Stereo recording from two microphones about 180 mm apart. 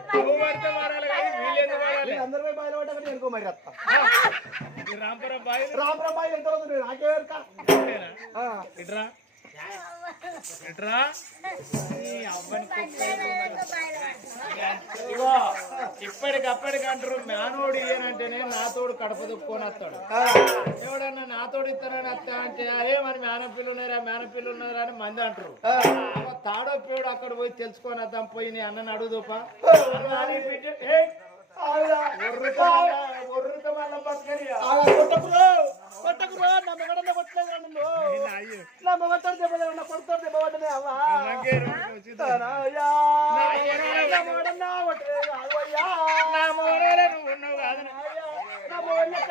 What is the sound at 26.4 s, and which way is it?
A man's voice, 25° left (ahead or behind).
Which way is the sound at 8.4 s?
20° right (ahead or behind).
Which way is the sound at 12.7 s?
60° right (ahead or behind).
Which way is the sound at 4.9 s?
70° left (ahead or behind).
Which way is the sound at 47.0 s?
70° left (ahead or behind).